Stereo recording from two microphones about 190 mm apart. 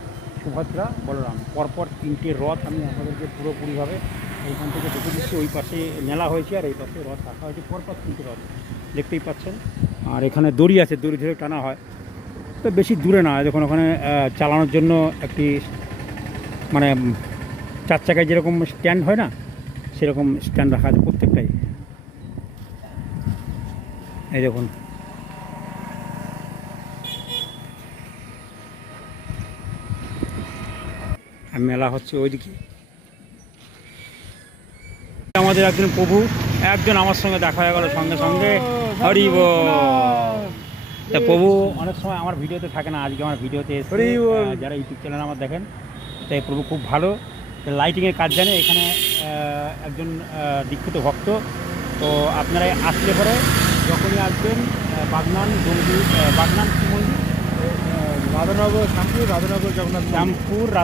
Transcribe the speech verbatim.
সুভদ্রা বলরাম পরপর তিনটে রথ আমি আপনাদেরকে পুরোপুরিভাবে এইখান থেকে দেখে দিচ্ছি। ওই পাশে মেলা হয়েছে আর এই পাশে রথ রাখা হয়েছে, পরপর তিনটে রথ দেখতেই পাচ্ছেন। আর এখানে দড়ি আছে, দড়ি ধরে টানা হয়, তো বেশি দূরে না। দেখুন ওখানে চালানোর জন্য একটি মানে চার চাকায় যেরকম স্ট্যান্ড হয় না, সেরকম স্ট্যান্ড রাখা আছে প্রত্যেকটাই। এই দেখুন মেলা হচ্ছে ওইদিকে। আমাদের একজন প্রভু একজন আমার সঙ্গে দেখা হয়ে গেল সঙ্গে সঙ্গে, হরি বল। তা প্রভু অনেক সময় আমার ভিডিওতে থাকে না, আজকে আমার ভিডিওতে এসে যারা ইউটিউব চ্যানেল আমার দেখেন, তাই প্রভু খুব ভালো লাইটিংয়ের কাজ জানে। এখানে একজন দীক্ষিত ভক্ত, তো আপনারা আসলে পরে যখনই আসবেন বাগনান ডুমরি বাগনান কি মন্দির রাধানগর শ্যামপুর রাধানগর জগন্নাথ শ্যামপুর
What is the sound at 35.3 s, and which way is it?
Speech, 10° right (ahead or behind).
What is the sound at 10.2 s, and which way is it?
Speech, 40° left (ahead or behind).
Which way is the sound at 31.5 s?
10° right (ahead or behind).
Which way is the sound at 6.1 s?
10° right (ahead or behind).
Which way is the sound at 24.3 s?
15° left (ahead or behind).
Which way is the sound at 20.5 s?
15° left (ahead or behind).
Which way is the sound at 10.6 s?
25° left (ahead or behind).